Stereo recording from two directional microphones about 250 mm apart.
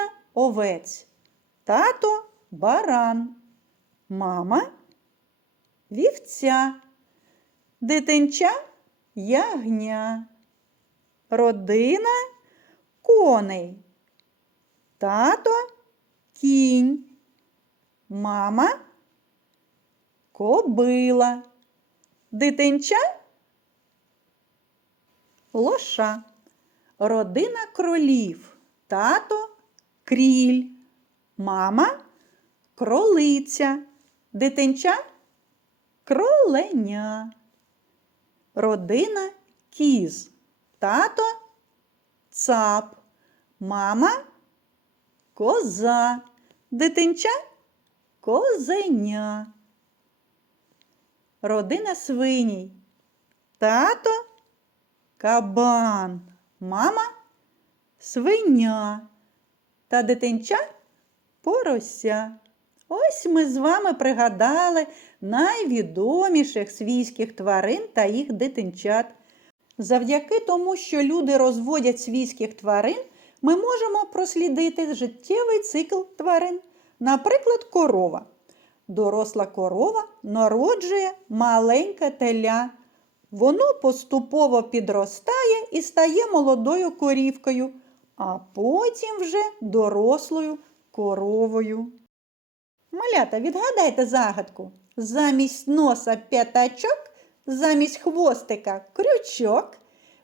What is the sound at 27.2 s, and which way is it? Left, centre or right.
A woman's voice, centre.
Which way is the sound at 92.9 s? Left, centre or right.
Centre.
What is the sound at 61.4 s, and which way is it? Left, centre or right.
Speech, centre.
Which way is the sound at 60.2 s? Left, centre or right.
Right.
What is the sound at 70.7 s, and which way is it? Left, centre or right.
Speech, centre.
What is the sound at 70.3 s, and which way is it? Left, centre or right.
Speech, right.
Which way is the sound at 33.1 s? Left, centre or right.
Centre.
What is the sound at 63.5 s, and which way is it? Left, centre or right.
Speech, centre.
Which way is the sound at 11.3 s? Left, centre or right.
Centre.